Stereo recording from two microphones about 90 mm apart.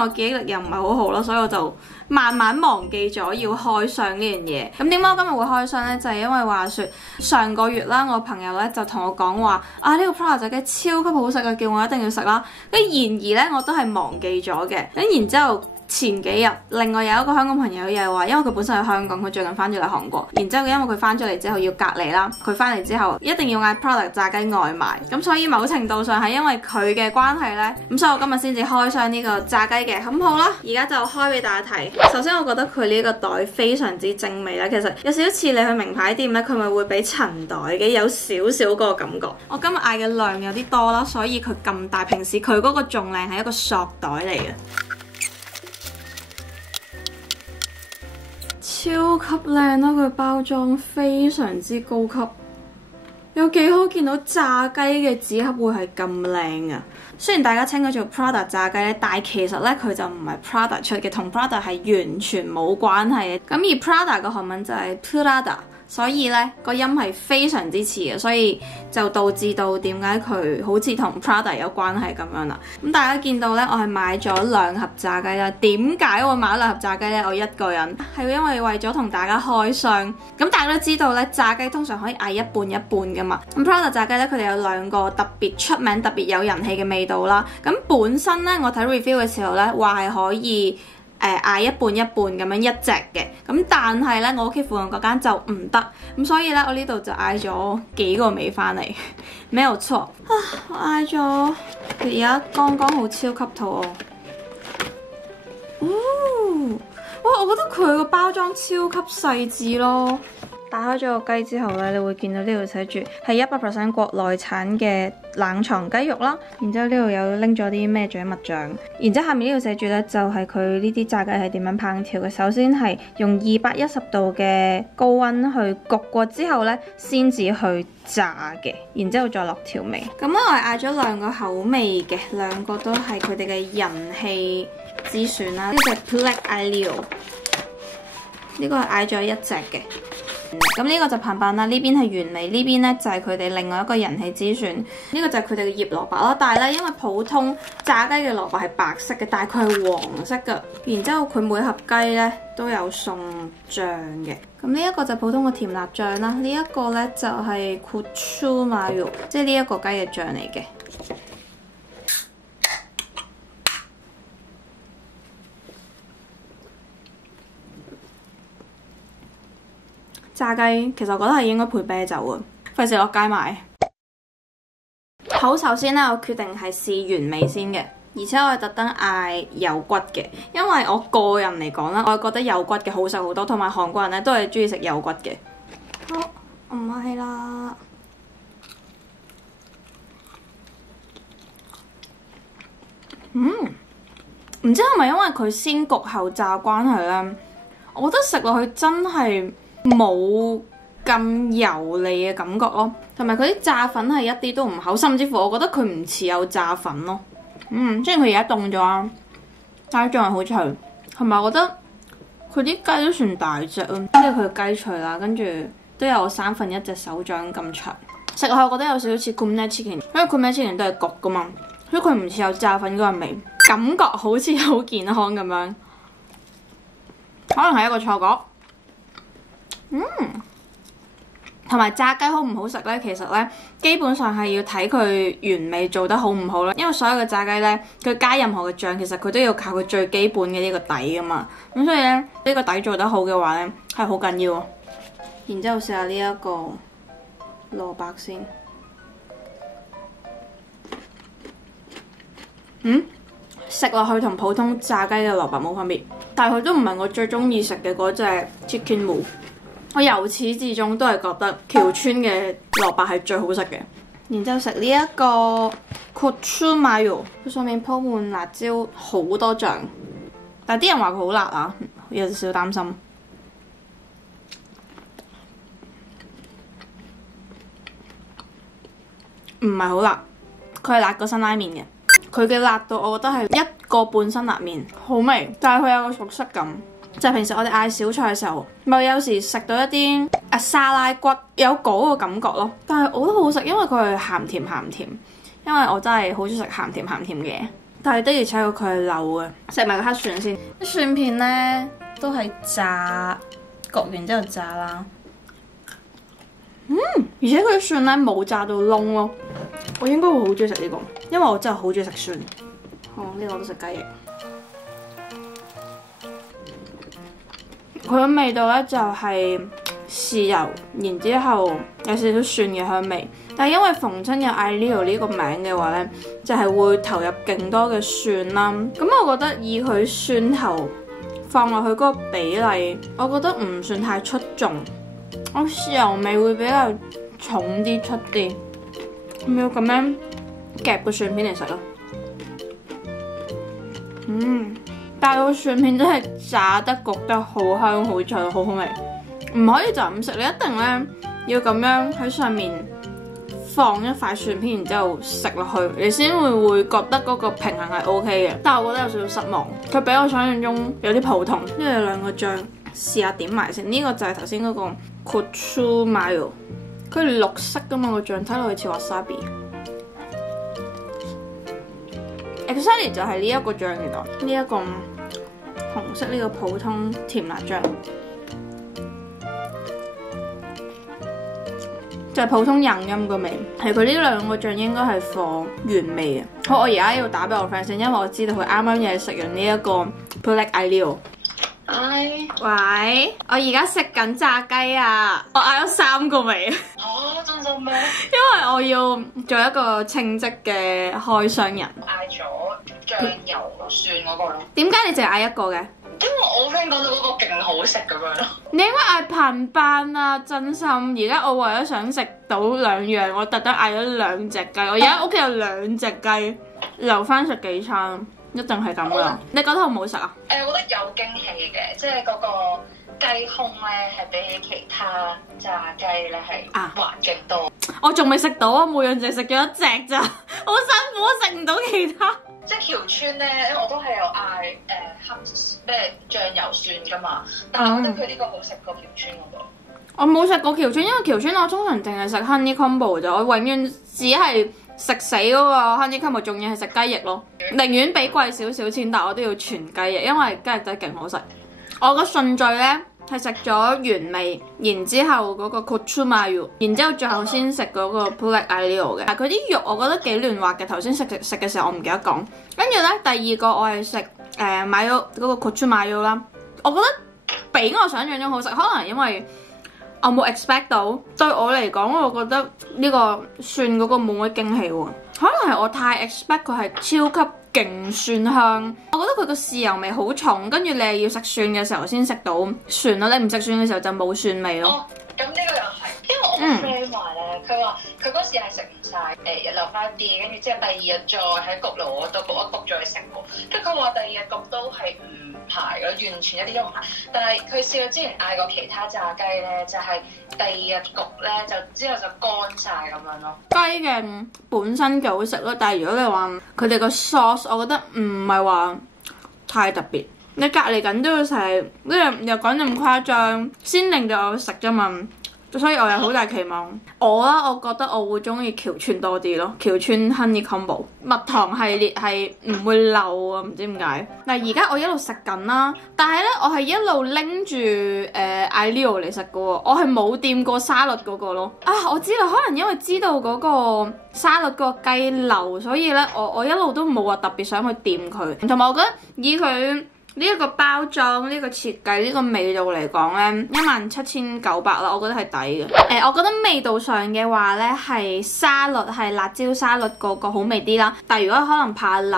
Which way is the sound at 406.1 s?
20° right (ahead or behind).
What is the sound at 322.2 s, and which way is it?
Speech, 10° right (ahead or behind).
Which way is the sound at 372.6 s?
5° right (ahead or behind).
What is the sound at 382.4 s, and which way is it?
Speech, 5° right (ahead or behind).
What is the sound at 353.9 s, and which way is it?
Speech, 5° right (ahead or behind).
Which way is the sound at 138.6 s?
15° right (ahead or behind).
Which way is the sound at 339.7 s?
Centre (ahead or behind).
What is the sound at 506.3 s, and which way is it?
A woman's voice, 15° right (ahead or behind).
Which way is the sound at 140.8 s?
10° right (ahead or behind).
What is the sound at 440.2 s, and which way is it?
A woman's voice, 5° right (ahead or behind).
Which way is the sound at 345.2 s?
Centre (ahead or behind).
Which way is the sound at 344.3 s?
Centre (ahead or behind).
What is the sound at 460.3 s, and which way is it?
A woman's voice, 15° right (ahead or behind).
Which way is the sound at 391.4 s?
25° right (ahead or behind).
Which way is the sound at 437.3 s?
20° right (ahead or behind).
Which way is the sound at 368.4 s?
10° left (ahead or behind).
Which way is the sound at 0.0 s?
5° right (ahead or behind).